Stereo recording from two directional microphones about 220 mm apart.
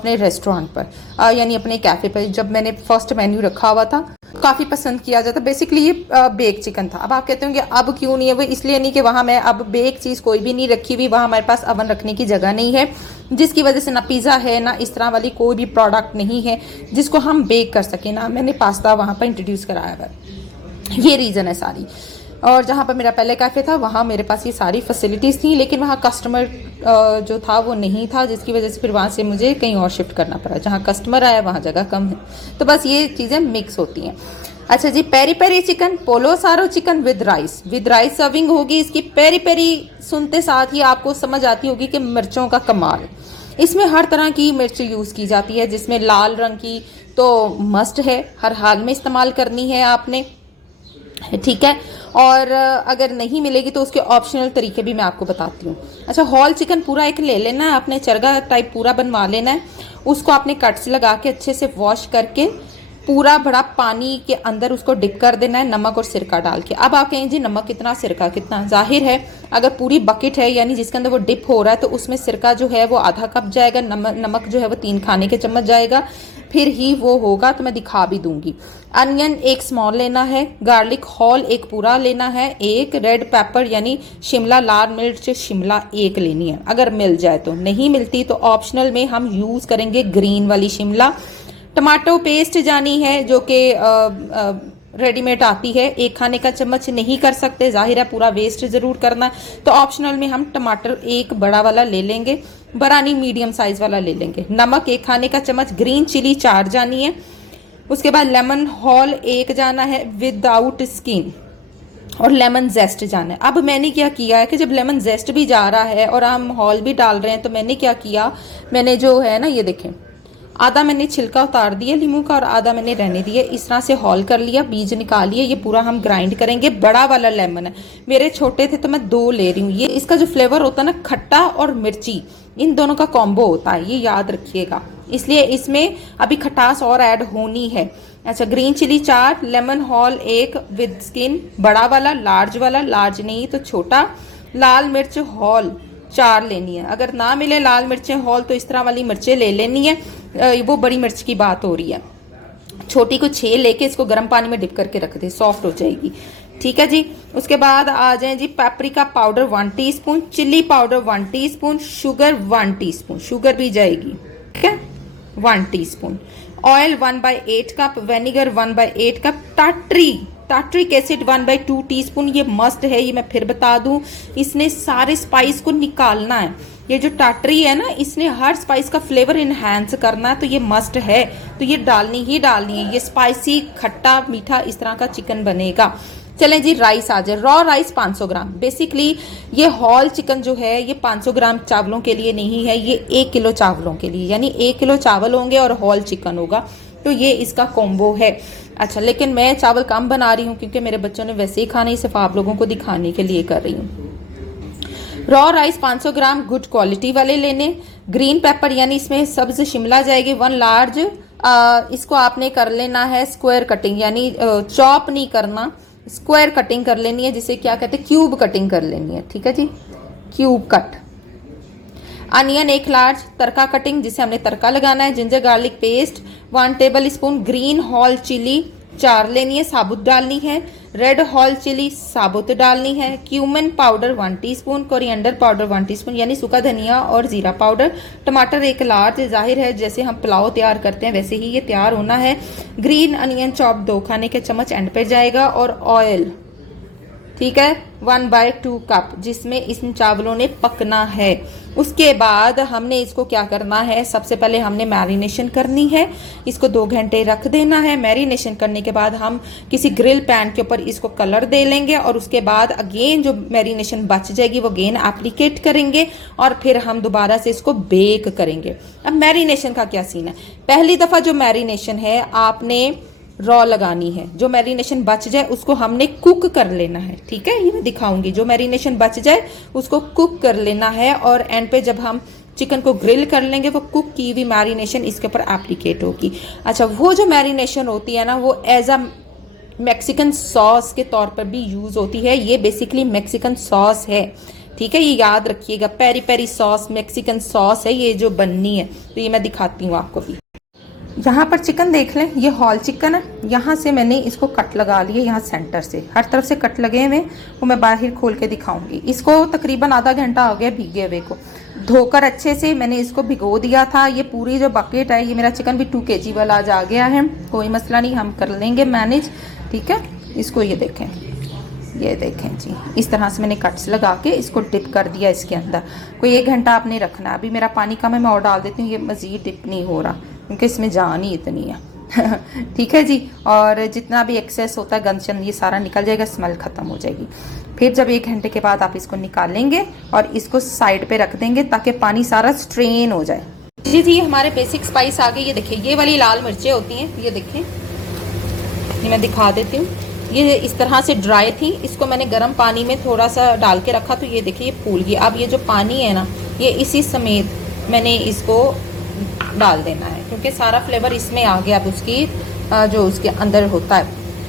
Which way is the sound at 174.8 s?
30° left (ahead or behind).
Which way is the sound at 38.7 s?
25° left (ahead or behind).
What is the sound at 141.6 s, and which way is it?
A woman's voice, 30° left (ahead or behind).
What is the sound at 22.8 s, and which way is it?
A woman's voice, 20° left (ahead or behind).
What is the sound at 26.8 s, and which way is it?
A woman's voice, 25° left (ahead or behind).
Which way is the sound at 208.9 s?
Centre (ahead or behind).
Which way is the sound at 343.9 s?
25° left (ahead or behind).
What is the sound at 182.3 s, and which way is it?
A woman's voice, 30° left (ahead or behind).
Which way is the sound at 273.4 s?
20° left (ahead or behind).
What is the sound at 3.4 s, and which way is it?
A woman's voice, 20° left (ahead or behind).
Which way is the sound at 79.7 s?
25° left (ahead or behind).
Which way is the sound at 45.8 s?
25° left (ahead or behind).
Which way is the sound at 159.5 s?
30° left (ahead or behind).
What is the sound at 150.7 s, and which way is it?
A woman's voice, 25° left (ahead or behind).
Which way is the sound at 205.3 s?
20° left (ahead or behind).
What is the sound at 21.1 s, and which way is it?
A woman's voice, 15° left (ahead or behind).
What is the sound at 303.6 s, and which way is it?
A woman's voice, centre (ahead or behind).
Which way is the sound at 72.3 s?
25° left (ahead or behind).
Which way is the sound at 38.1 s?
Centre (ahead or behind).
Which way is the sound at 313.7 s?
15° left (ahead or behind).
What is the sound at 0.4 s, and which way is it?
A woman's voice, 20° left (ahead or behind).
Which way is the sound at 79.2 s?
Centre (ahead or behind).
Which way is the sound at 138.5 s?
30° left (ahead or behind).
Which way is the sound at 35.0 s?
20° left (ahead or behind).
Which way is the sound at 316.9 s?
Centre (ahead or behind).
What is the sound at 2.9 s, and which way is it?
A woman's voice, centre (ahead or behind).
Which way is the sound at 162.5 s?
35° left (ahead or behind).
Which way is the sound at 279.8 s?
Centre (ahead or behind).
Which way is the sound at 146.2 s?
30° left (ahead or behind).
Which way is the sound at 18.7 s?
Centre (ahead or behind).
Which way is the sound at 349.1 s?
30° left (ahead or behind).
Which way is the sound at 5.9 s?
15° left (ahead or behind).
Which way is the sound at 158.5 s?
30° left (ahead or behind).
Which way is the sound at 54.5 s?
25° left (ahead or behind).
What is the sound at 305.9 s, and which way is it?
A woman's voice, centre (ahead or behind).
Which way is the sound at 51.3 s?
20° left (ahead or behind).